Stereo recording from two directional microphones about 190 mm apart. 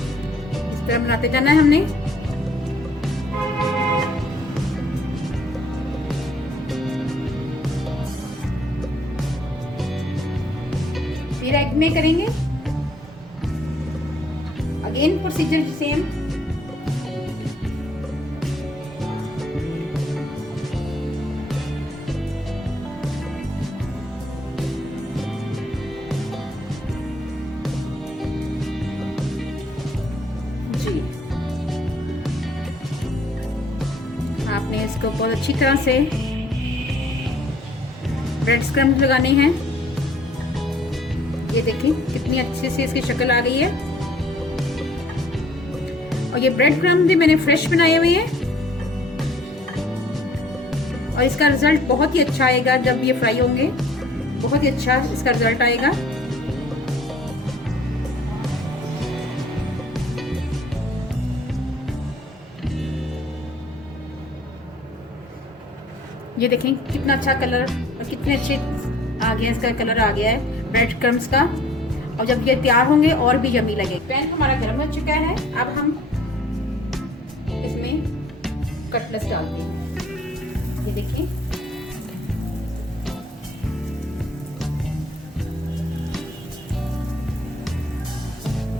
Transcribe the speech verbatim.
इस तरह बनाते जाना है हमने। फिर एग में करेंगे अगेन प्रोसीजर सेम। जी आपने इसको बहुत अच्छी तरह से ब्रेड क्रम्स लगाने हैं। ये देखिए कितनी अच्छी से इसकी शक्ल आ गई है। और ये ब्रेड क्रम्स भी मैंने फ्रेश बनाए हुए हैं और इसका रिजल्ट बहुत ही अच्छा आएगा। जब ये फ्राई होंगे बहुत ही अच्छा इसका रिजल्ट आएगा। ये देखें कितना अच्छा कलर और कितने अच्छे आ गया, इसका कलर आ गया है ब्रेड क्रम्स का। और जब ये तैयार होंगे और भी यम्मी लगेगा। पैन हमारा गर्म हो चुका है। अब हम इसमें कटलेट्स डालते हैं। ये देखिए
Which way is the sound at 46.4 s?
60° left (ahead or behind).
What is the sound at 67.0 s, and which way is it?
A woman's voice, 45° left (ahead or behind).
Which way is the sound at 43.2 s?
60° left (ahead or behind).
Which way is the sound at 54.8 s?
60° left (ahead or behind).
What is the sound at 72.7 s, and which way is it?
A woman's voice, 45° left (ahead or behind).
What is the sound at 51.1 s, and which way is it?
A woman's voice, 60° left (ahead or behind).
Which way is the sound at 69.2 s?
50° left (ahead or behind).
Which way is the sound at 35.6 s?
60° left (ahead or behind).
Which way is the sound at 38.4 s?
60° left (ahead or behind).